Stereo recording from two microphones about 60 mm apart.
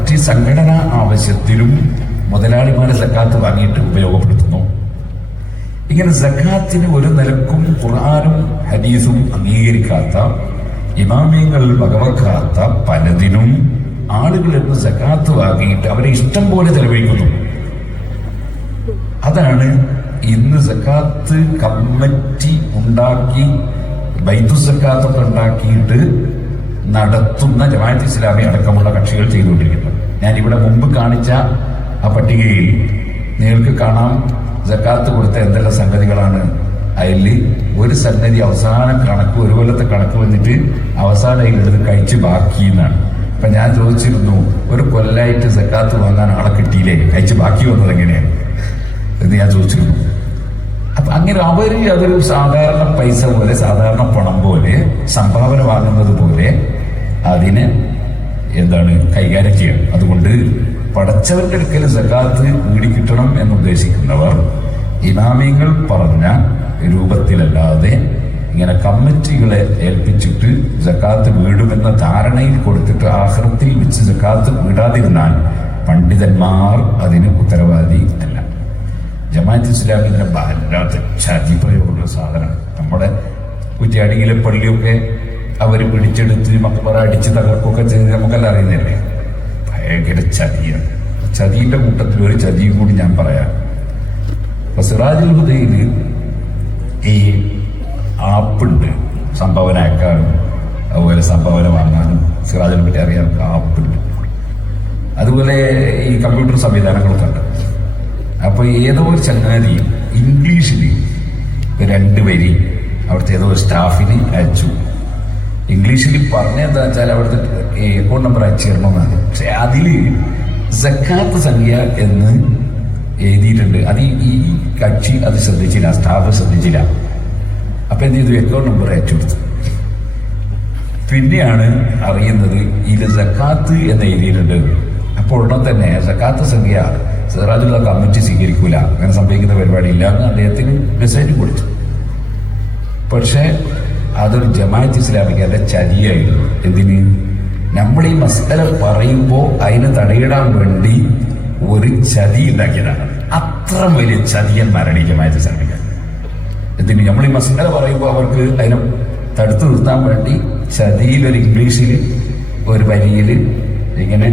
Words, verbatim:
ഈ സംഘടനാ ആവശ്യത്തിലും മുതലാളിമാരെ സക്കാത്ത് വാങ്ങിയിട്ട് ഉപയോഗപ്പെടുത്തുന്നു. ഇങ്ങനെ സക്കാത്തിന് ഒരു നിലക്കും ഖുർആനും ഹദീസും അംഗീകരിക്കാത്ത, ഇമാമിയങ്ങൾ വകവെക്കാത്ത പലതിനും ആളുകൾ എന്ന് സക്കാത്ത് വാങ്ങിയിട്ട് അവരെ ഇഷ്ടം പോലെ ചെലവഴിക്കുന്നു. അതാണ് ഇന്ന് സക്കാത്ത് കമ്മിറ്റി ഉണ്ടാക്കി ബൈത്തു സക്കാത്തൊക്കെ ഉണ്ടാക്കിയിട്ട് നടത്തുന്ന ജമാഅത്ത് ഇസ്ലാമി അടക്കമുള്ള കക്ഷികൾ ചെയ്തുകൊണ്ടിരിക്കുന്നത്. ഞാൻ ഇവിടെ മുമ്പ് കാണിച്ച ആ പട്ടികയിൽ നിങ്ങൾക്ക് കാണാം സക്കാത്ത് കൊടുത്ത എന്തെല്ലാം സംഗതികളാണ്. അതിൽ ഒരു സംഗതി അവസാന കണക്ക്, ഒരു കൊല്ലത്തെ കണക്ക് വന്നിട്ട് അവസാനം അതിലെടുത്ത് കഴിച്ച് ബാക്കി എന്നാണ്. അപ്പൊ ഞാൻ ചോദിച്ചിരുന്നു, ഒരു കൊല്ലായിട്ട് സക്കാത്ത് വാങ്ങാൻ ആളെ കിട്ടിയില്ലേ, കഴിച്ച് ബാക്കി വന്നത് എങ്ങനെയാണ് എന്ന് ഞാൻ ചോദിച്ചിരുന്നു. അപ്പൊ അങ്ങനെ അവര് അതൊരു സാധാരണ പൈസ പോലെ, സാധാരണ പണം പോലെ, സംഭാവന വാങ്ങുന്നത് പോലെ അതിനെ എന്താണ് കൈകാര്യം ചെയ്യണം. അതുകൊണ്ട് പടച്ചവന്റെ അടുക്കൽ സക്കാത്ത് ഈടിക്കിട്ടണം എന്നുദ്ദേശിക്കുന്നവർ ഇമാമിങ്ങൾ പറഞ്ഞ രൂപത്തിലല്ലാതെ ഇങ്ങനെ കമ്മിറ്റികളെ ഏൽപ്പിച്ചിട്ട് സക്കാത്ത് വീടുമെന്ന ധാരണയിൽ കൊടുത്തിട്ട് ആഖിറത്തിൽ വെച്ച് സക്കാത്ത് വീടാതിരുന്നാൽ പണ്ഡിതന്മാർ അതിന് ഉത്തരവാദി അല്ല. ജമാഅത്ത് ഇസ്ലാമിന്റെ വല്ലാത്ത ചതിപ്രയോഗമുള്ള സാധനം. നമ്മുടെ കുറ്റിയാടിയിലെ പള്ളിയൊക്കെ അവർ പിടിച്ചെടുത്ത് മക്ബറ അടിച്ച് തകർക്കൊക്കെ ചെയ്ത് നമുക്കെല്ലാം അറിയുന്നില്ലേ. ഭയങ്കര ചതിയാണ്. ചതിയുടെ കൂട്ടത്തിൽ ഒരു ചതിയും കൂടി ഞാൻ പറയാം. ഇപ്പൊ സിറാജുൽ ഹുദയിൽ ഈ ആപ്പുണ്ട്, സംഭാവന അയക്കാനും അതുപോലെ സംഭാവന വാങ്ങാനും സിറാജിനെ പറ്റി അറിയാൻ ആപ്പുണ്ട്. അതുപോലെ ഈ കമ്പ്യൂട്ടർ സംവിധാനങ്ങളൊക്കെ ഉണ്ട്. അപ്പൊ ഏതോ ഒരു ചങ്ങാതി ഇംഗ്ലീഷിൽ രണ്ട് വരി അവിടുത്തെ ഏതോ സ്റ്റാഫിന് അയച്ചു. ഇംഗ്ലീഷിൽ പറഞ്ഞെന്താ വെച്ചാൽ അവിടുത്തെ അക്കൗണ്ട് നമ്പർ അയച്ചു തരണമെന്നാണ്. പക്ഷെ അതില് സക്കാത്ത് സംഖ്യ എന്ന് എഴുതിയിട്ടുണ്ട്. അത് ഈ കക്ഷി അത് ശ്രദ്ധിച്ചില്ല, സ്റ്റാഫ് ശ്രദ്ധിച്ചില്ല. അപ്പൊ എന്ത് ചെയ്തു, അക്കൗണ്ട് നമ്പർ അയച്ചു കൊടുത്തു. പിന്നെയാണ് അറിയുന്നത് ഇതിൽ സക്കാത്ത് എന്ന് എഴുതിയിട്ടുണ്ട്. അപ്പോൾ ഉടനെ തന്നെ സക്കാത്ത് സംഖ്യ സിറാജുൽ കമ്മിറ്റി സ്വീകരിക്കൂല, അങ്ങനെ സംഭവിക്കുന്ന പരിപാടിയില്ല എന്ന് അദ്ദേഹത്തിന് മെസ്സേജ് കൊടുത്തു. പക്ഷെ അതൊരു ജമാഅത്ത് ഇസ്ലാമിക്കാരുടെ ചതിയായിരുന്നു. എന്തിന്? നമ്മൾ ഈ മസ്അല പറയുമ്പോൾ അതിന് തടയിടാൻ വേണ്ടി ഒരു ചതി ഉണ്ടാക്കിയതാണ്. അത്ര വലിയ ചതിയന്മാരാണ് ഈ ജമാഅത്ത് ഇസ്ലാമിക്കാർ. എന്തിന്? നമ്മൾ ഈ മസ്അല പറയുമ്പോൾ അവർക്ക് അതിനെ തടുത്തു നിർത്താൻ വേണ്ടി ചതിയിൽ ഒരു ഇംഗ്ലീഷിൽ ഒരു വരിയിൽ ഇങ്ങനെ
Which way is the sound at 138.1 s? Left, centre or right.
Left.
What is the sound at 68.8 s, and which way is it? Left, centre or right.
A man's voice, left.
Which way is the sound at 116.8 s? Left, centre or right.
Left.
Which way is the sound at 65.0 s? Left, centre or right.
Left.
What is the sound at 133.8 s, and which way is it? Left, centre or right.
A man's voice, left.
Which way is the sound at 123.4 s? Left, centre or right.
Left.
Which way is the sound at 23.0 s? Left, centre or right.
Left.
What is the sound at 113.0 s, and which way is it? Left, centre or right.
A man's voice, left.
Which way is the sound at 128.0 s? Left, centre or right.
Left.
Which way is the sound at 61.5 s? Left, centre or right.
Left.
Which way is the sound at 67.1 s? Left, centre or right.
Left.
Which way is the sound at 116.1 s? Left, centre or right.
Left.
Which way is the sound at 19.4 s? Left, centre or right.
Left.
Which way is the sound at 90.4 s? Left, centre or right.
Left.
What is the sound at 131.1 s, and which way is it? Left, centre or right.
A man's voice, left.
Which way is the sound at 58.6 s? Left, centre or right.
Left.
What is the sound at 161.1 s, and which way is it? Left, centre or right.
A man's voice, left.